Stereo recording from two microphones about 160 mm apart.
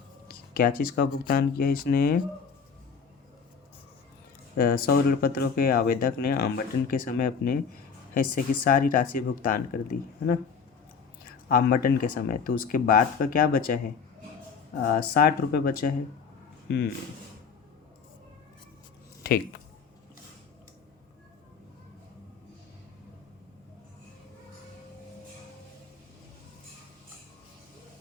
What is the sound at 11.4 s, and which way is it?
Speech, 65° left (ahead or behind).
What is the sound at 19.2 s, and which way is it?
Speech, 70° left (ahead or behind).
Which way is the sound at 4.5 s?
70° left (ahead or behind).